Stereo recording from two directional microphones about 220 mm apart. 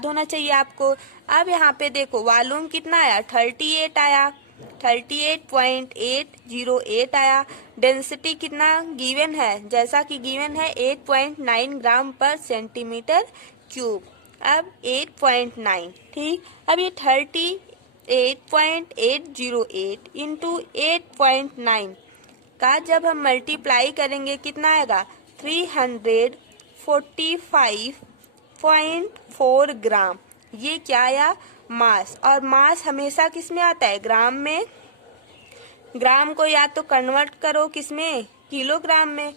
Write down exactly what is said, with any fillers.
होना चाहिए आपको। अब यहाँ पे देखो वॉल्यूम कितना आया, थर्टी एट आया, thirty eight point eight zero eight आया। डेंसिटी कितना गिवन है, जैसा कि गिवन है एट पॉइंट नाइन ग्राम पर सेंटीमीटर क्यूब। अब एट पॉइंट नाइन, ठीक। अब ये thirty eight point eight zero eight into eight point nine का जब हम मल्टीप्लाई करेंगे कितना आएगा, three hundred forty five point four gram. ये क्या आया, मास। और मास हमेशा किस में आता है, ग्राम में। ग्राम को या तो कन्वर्ट करो किस में, किलोग्राम में।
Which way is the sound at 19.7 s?
35° right (ahead or behind).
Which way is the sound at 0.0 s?
30° right (ahead or behind).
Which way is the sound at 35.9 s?
30° right (ahead or behind).